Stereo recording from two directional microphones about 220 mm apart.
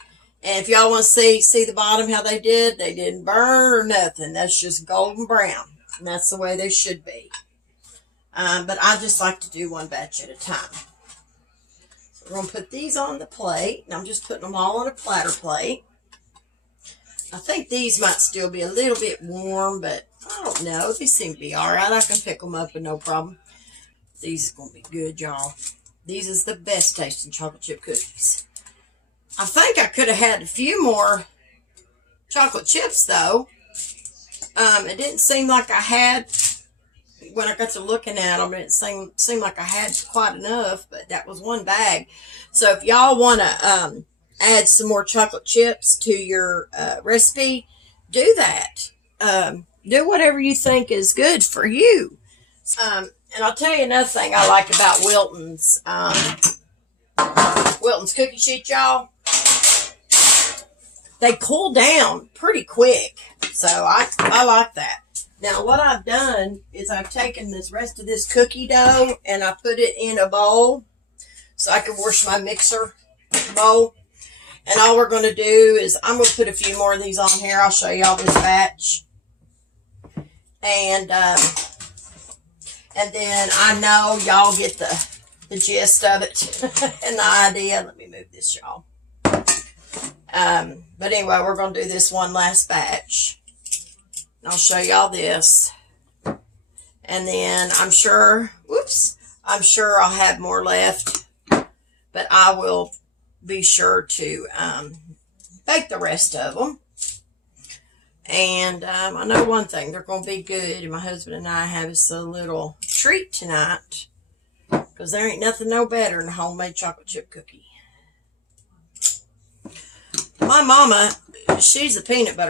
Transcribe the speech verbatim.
And if y'all want to see, see the bottom, how they did, they didn't burn or nothing. That's just golden brown. And that's the way they should be. Um, but I just like to do one batch at a time. So we're going to put these on the plate. And I'm just putting them all on a platter plate. I think these might still be a little bit warm, but I don't know. These seem to be all right. I can pick them up with no problem. These are going to be good, y'all. These is the best tasting chocolate chip cookies. I think I could have had a few more chocolate chips, though. Um, it didn't seem like I had, when I got to looking at them, it didn't seem, seem like I had quite enough, but that was one bag. So if y'all want to um, add some more chocolate chips to your uh, recipe, do that. Um, do whatever you think is good for you. Um, and I'll tell you another thing I like about Wilton's, um, Wilton's cookie sheet, y'all. They cool down pretty quick, so I, I like that. Now, what I've done is I've taken this rest of this cookie dough and I put it in a bowl so I can wash my mixer bowl. And all we're going to do is I'm going to put a few more of these on here. I'll show y'all this batch. And um, and then I know y'all get the, the gist of it and the idea. Let me move this, y'all. Um, but anyway, we're going to do this one last batch. I'll show y'all this. And then I'm sure, whoops, I'm sure I'll have more left. But I will be sure to um, bake the rest of them. And um, I know one thing, they're going to be good. And my husband and I have us a little treat tonight. Because there ain't nothing no better than a homemade chocolate chip cookie. My mama, she's a peanut butter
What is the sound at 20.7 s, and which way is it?
Speech, 30° left (ahead or behind).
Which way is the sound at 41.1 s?
30° left (ahead or behind).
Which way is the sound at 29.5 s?
30° left (ahead or behind).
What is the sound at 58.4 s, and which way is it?
Speech, 20° left (ahead or behind).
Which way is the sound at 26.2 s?
25° left (ahead or behind).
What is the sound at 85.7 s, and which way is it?
A woman's voice, 15° left (ahead or behind).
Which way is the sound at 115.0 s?
25° left (ahead or behind).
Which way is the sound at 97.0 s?
30° left (ahead or behind).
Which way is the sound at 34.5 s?
30° left (ahead or behind).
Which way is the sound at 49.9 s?
40° left (ahead or behind).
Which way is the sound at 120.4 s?
30° left (ahead or behind).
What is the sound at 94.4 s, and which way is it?
Speech, 25° left (ahead or behind).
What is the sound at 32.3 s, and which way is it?
Speech, 25° left (ahead or behind).